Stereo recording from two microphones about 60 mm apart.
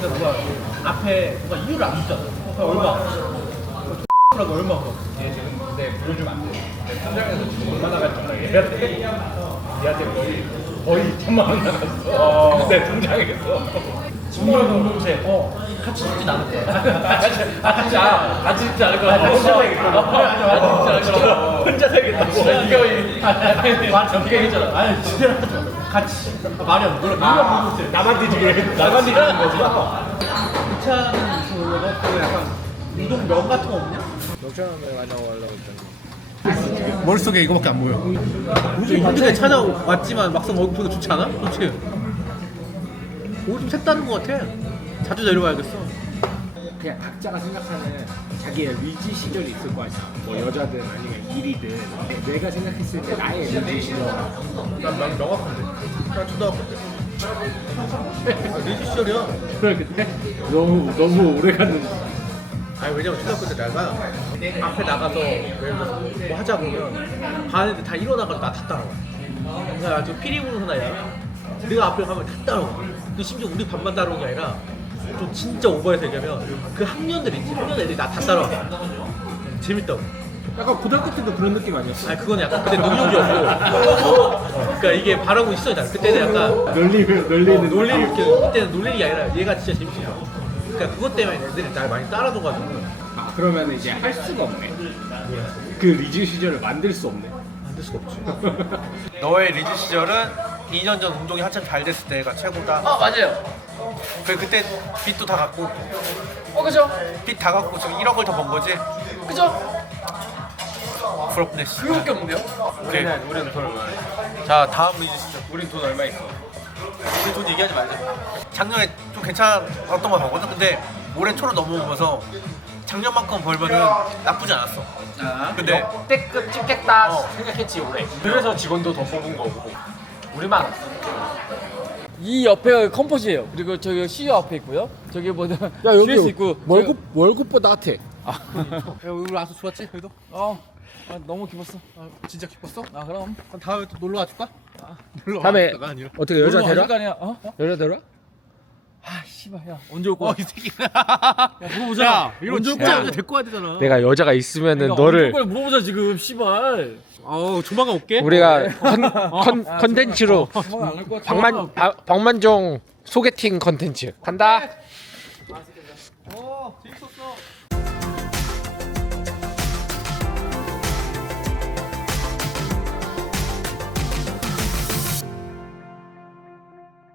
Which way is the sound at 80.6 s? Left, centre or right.
Right.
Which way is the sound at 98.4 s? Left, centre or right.
Right.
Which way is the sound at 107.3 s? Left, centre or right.
Right.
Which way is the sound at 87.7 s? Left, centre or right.
Centre.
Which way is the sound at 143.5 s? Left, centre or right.
Centre.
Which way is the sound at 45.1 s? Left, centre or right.
Centre.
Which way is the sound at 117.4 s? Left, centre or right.
Left.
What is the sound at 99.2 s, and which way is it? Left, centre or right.
A man's voice, right.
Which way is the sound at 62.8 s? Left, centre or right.
Centre.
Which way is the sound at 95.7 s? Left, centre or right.
Right.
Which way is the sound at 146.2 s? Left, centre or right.
Left.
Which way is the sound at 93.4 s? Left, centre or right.
Right.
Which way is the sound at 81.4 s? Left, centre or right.
Right.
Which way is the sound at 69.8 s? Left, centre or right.
Centre.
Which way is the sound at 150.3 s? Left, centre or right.
Centre.